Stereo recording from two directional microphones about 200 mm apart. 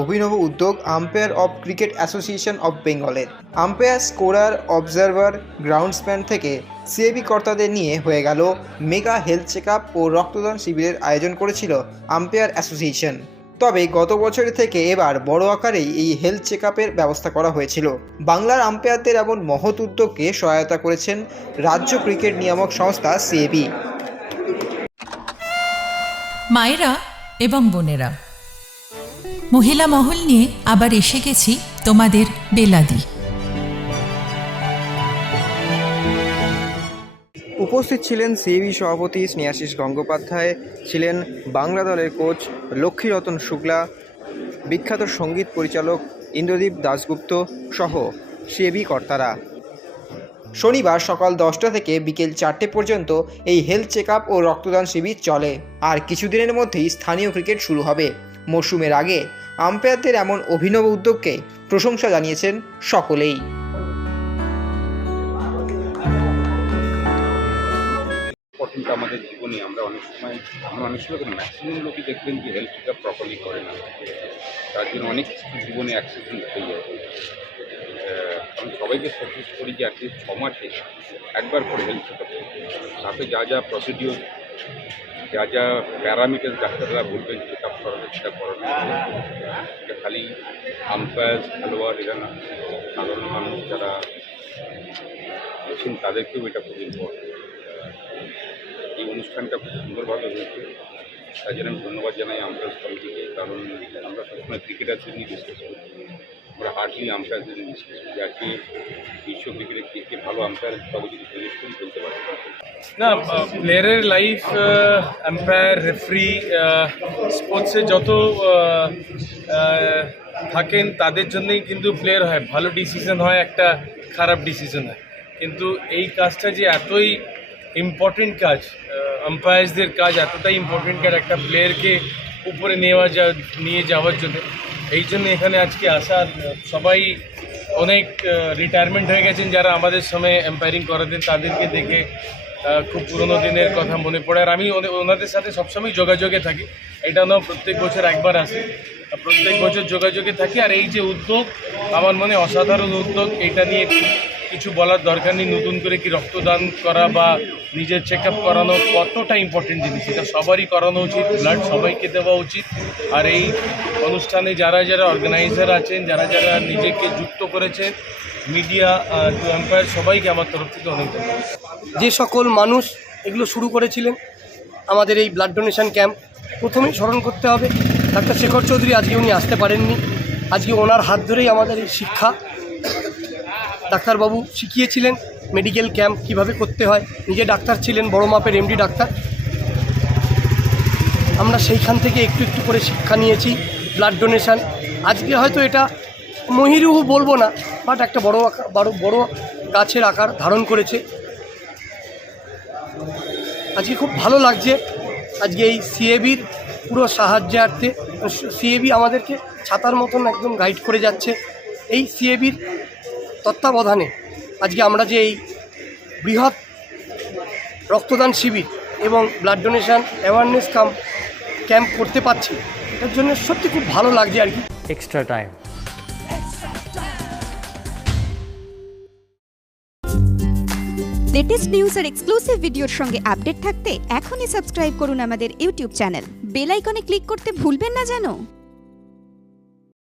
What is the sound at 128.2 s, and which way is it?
A man's voice, 30° left (ahead or behind).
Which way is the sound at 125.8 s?
30° left (ahead or behind).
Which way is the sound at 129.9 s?
20° left (ahead or behind).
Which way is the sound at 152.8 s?
25° left (ahead or behind).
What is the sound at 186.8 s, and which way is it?
A man's voice, 30° left (ahead or behind).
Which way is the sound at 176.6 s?
10° left (ahead or behind).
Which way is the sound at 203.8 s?
5° left (ahead or behind).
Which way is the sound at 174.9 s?
Centre (ahead or behind).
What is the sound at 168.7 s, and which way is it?
A man's voice, 25° left (ahead or behind).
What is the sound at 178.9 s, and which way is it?
A man's voice, 5° left (ahead or behind).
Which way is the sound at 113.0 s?
Centre (ahead or behind).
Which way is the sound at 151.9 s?
25° left (ahead or behind).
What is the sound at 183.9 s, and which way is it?
A man's voice, centre (ahead or behind).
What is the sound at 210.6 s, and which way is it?
Speech, 25° left (ahead or behind).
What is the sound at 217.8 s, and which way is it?
A man's voice, centre (ahead or behind).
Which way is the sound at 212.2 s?
25° left (ahead or behind).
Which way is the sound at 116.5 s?
30° left (ahead or behind).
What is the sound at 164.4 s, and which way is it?
A man's voice, 30° left (ahead or behind).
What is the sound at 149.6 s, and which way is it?
A man's voice, 20° left (ahead or behind).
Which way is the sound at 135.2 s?
30° left (ahead or behind).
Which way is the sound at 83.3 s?
25° left (ahead or behind).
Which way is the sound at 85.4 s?
25° left (ahead or behind).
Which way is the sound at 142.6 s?
30° left (ahead or behind).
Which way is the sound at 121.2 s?
30° left (ahead or behind).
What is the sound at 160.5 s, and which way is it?
A man's voice, 20° left (ahead or behind).